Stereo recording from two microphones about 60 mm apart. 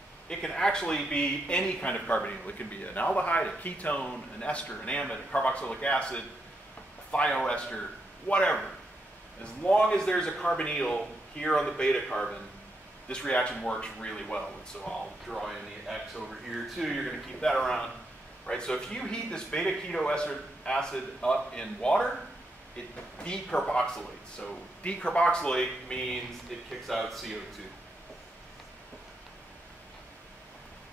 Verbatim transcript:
It can actually be any kind of carbonyl. It can be an aldehyde, a ketone, an ester, an amide, a carboxylic acid, a thioester, whatever. As long as there's a carbonyl here on the beta carbon, this reaction works really well. And so I'll draw in the X over here too. You're going to keep that around. Right? So if you heat this beta keto acid up in water, it decarboxylates. So decarboxylate means it kicks out C O two.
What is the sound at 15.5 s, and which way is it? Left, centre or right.
Speech, centre.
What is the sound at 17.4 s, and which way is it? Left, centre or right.
Speech, centre.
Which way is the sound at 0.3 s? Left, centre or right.
Centre.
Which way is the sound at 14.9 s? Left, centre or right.
Centre.